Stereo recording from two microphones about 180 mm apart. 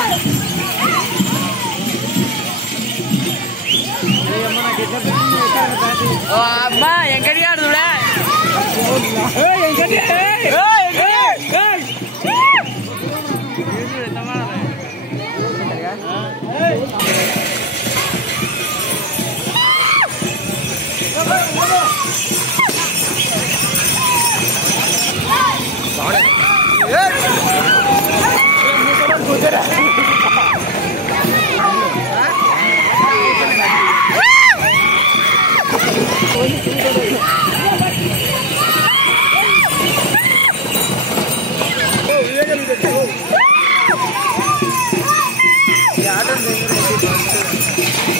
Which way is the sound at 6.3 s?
20° left (ahead or behind).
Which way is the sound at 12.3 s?
10° left (ahead or behind).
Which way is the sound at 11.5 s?
35° left (ahead or behind).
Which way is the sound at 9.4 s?
45° left (ahead or behind).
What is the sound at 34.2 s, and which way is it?
Crowd, centre (ahead or behind).